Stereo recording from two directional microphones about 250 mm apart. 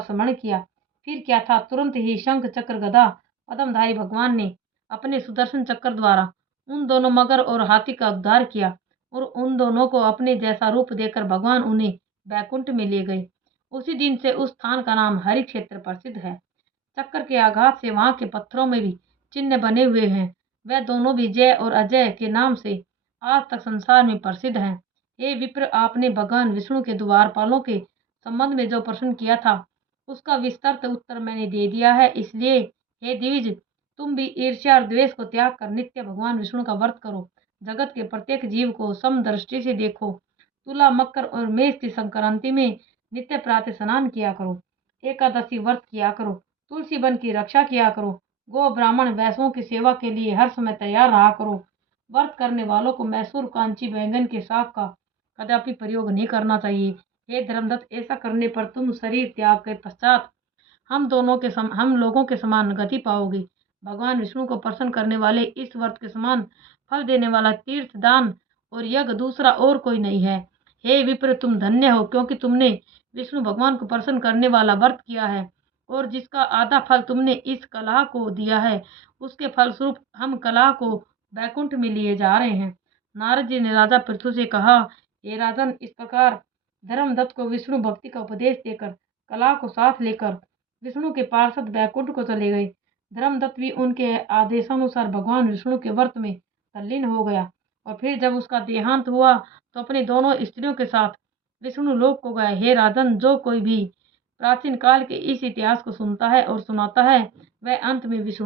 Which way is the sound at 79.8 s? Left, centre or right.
Centre.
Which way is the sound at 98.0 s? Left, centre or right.
Centre.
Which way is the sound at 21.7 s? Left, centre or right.
Centre.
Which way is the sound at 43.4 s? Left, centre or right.
Centre.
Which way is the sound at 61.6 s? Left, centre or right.
Centre.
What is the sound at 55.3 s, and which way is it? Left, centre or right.
Speech, centre.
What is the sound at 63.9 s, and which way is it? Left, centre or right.
Speech, centre.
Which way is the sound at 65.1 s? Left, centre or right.
Centre.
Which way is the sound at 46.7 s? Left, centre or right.
Centre.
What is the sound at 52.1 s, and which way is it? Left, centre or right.
Speech, centre.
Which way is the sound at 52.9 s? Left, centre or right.
Right.